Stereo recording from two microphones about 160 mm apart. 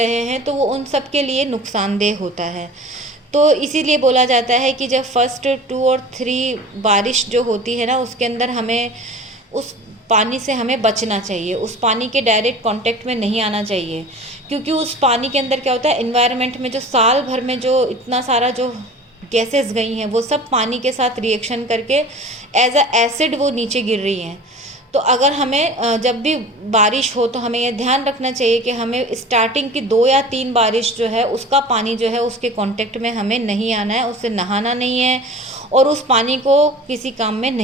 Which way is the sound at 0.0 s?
45° right (ahead or behind).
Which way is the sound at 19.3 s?
45° right (ahead or behind).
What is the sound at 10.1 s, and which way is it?
A woman's voice, 50° right (ahead or behind).